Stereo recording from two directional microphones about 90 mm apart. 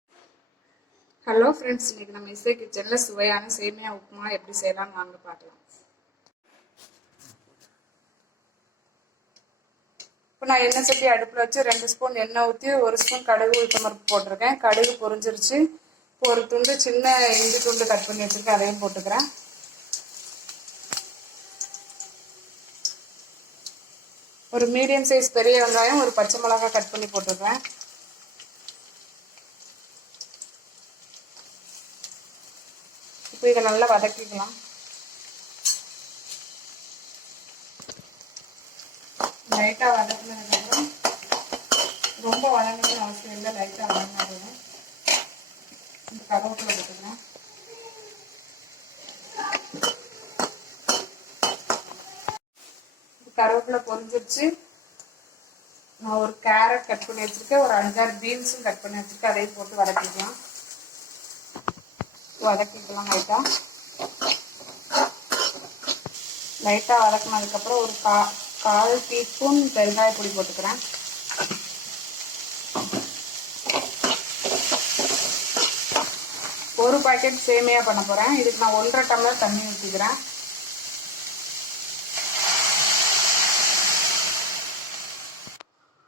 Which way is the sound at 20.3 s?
30° right (ahead or behind).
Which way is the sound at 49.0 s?
35° right (ahead or behind).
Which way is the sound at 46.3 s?
35° right (ahead or behind).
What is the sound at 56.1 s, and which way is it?
Speech, 30° left (ahead or behind).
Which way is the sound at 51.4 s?
30° right (ahead or behind).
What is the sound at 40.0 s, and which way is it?
Dishes, 35° right (ahead or behind).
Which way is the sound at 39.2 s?
30° right (ahead or behind).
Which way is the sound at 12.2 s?
20° right (ahead or behind).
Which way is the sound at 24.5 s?
30° right (ahead or behind).